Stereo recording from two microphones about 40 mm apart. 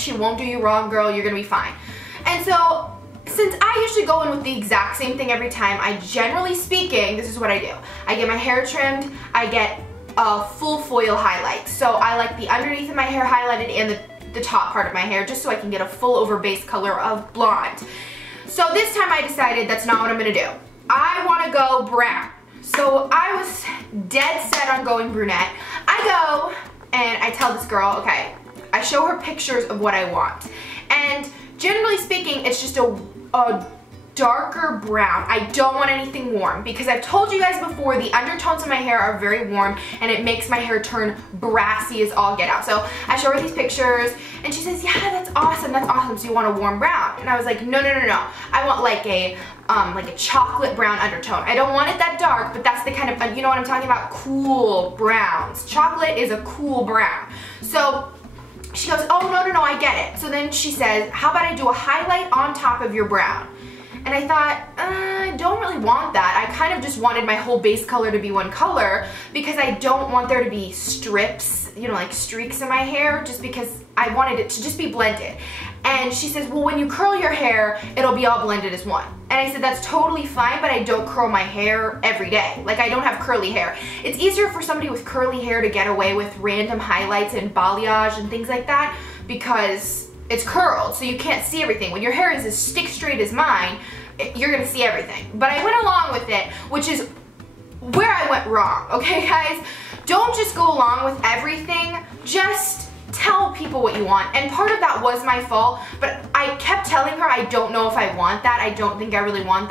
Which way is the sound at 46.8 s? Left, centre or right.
Centre.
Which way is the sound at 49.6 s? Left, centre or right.
Centre.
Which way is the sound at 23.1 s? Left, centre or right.
Centre.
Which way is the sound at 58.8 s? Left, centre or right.
Centre.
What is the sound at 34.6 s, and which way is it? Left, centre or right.
A woman's voice, centre.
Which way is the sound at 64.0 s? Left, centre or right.
Centre.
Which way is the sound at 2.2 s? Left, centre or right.
Centre.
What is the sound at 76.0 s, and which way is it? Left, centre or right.
A woman's voice, centre.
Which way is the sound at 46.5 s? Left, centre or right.
Centre.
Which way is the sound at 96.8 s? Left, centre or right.
Centre.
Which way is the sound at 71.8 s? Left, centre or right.
Centre.